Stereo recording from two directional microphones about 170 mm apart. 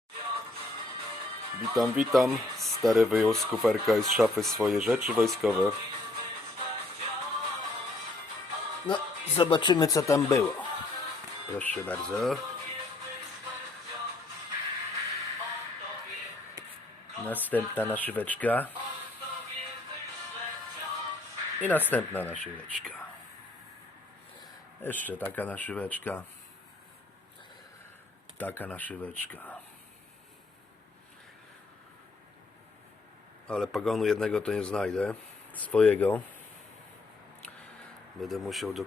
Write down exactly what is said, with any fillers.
Witam, witam. Stary wyjął z kuferka i z szafy swoje rzeczy wojskowe. No, zobaczymy, co tam było. Proszę bardzo. Następna naszyweczka. I następna naszyweczka. Jeszcze taka naszyweczka. Taka naszyweczka. Ale pagonu jednego to nie znajdę. Swojego. Będę musiał do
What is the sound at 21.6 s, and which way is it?
Speech, 10° left (ahead or behind).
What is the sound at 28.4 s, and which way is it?
Speech, 10° left (ahead or behind).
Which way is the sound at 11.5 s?
10° left (ahead or behind).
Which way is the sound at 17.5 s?
10° left (ahead or behind).